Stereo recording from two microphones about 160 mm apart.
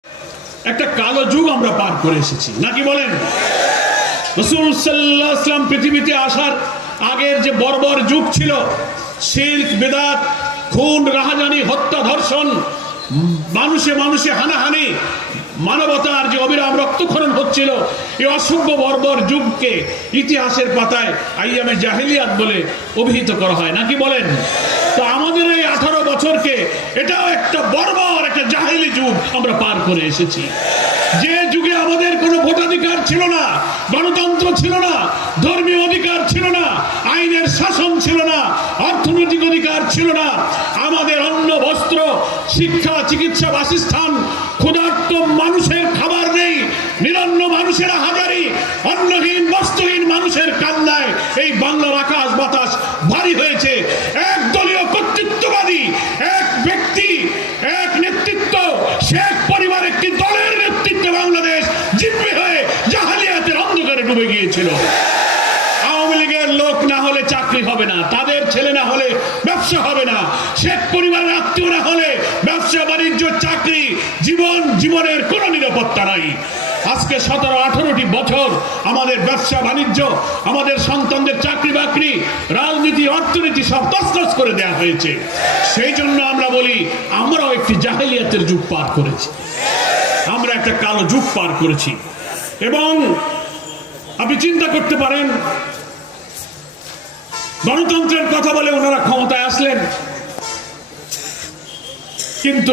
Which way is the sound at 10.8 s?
55° right (ahead or behind).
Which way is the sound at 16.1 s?
60° right (ahead or behind).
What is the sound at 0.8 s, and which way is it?
Speech, 60° right (ahead or behind).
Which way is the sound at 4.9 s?
60° right (ahead or behind).